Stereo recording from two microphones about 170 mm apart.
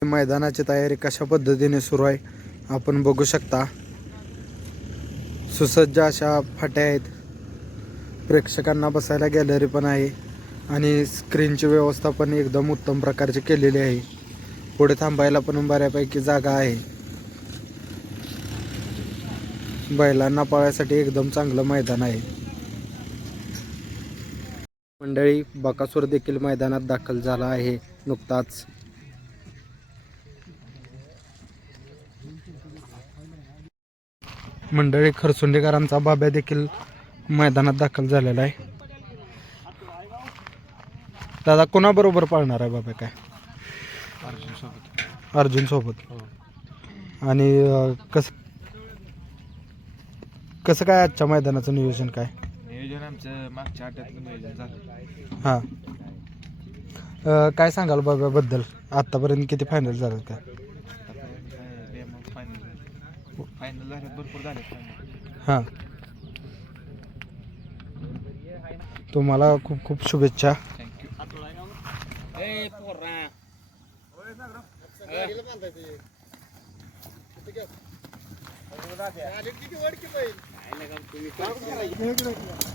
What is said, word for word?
मैदानाची तयारी कशा पद्धतीने सुरू आहे आपण बघू शकता. सुसज्ज अशा फाट्या आहेत, प्रेक्षकांना बसायला गॅलरी पण आहे आणि स्क्रीनची व्यवस्था पण एकदम उत्तम प्रकारची केलेली आहे. पुढे थांबायला पण बऱ्यापैकी जागा आहे. बैलांना पळायसाठी एकदम चांगलं मैदान आहे. मंडळी, बकासूर देखील मैदानात दाखल झाला आहे नुकताच. मंडळी, खरसुंडीकरांचा बाब्या देखील मैदानात दाखल झालेला आहे. दादा, कोणाबरोबर पाळणार आहे बाब्या? काय अर्जुन सोबत. अर्जुन सोबत. आणि कसं कसं काय आजच्या मैदानाचं नियोजन? काय नियोजन आमचं मागच्या आठवड्यातलं नियोजन झालं. हां, काय सांगाल बाब्याबद्दल? आतापर्यंत किती फायनल झालं? काय फायनल झाले? भरपूर झाले. हां, तुम्हाला खूप खूप शुभेच्छा. थँक्यू.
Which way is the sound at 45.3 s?
5° left (ahead or behind).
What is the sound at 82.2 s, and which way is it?
Speech, 15° left (ahead or behind).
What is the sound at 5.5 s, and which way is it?
Speech, 10° left (ahead or behind).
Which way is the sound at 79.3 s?
80° left.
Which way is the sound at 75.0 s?
65° left (ahead or behind).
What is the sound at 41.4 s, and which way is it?
A man's voice, centre (ahead or behind).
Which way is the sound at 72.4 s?
65° left (ahead or behind).